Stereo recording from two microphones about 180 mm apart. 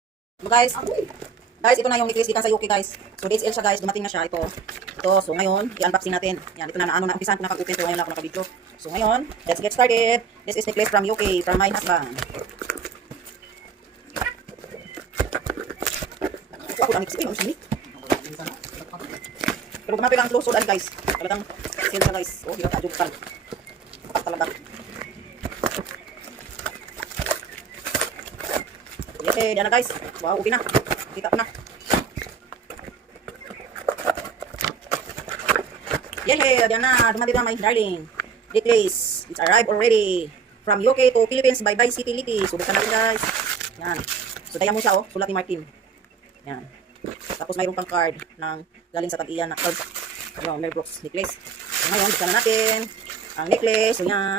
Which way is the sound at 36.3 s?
25° left (ahead or behind).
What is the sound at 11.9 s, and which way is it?
Speech, centre (ahead or behind).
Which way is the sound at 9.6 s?
25° left (ahead or behind).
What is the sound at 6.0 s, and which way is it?
Speech, 30° left (ahead or behind).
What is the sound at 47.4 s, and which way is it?
Speech, 30° left (ahead or behind).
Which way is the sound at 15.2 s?
25° right (ahead or behind).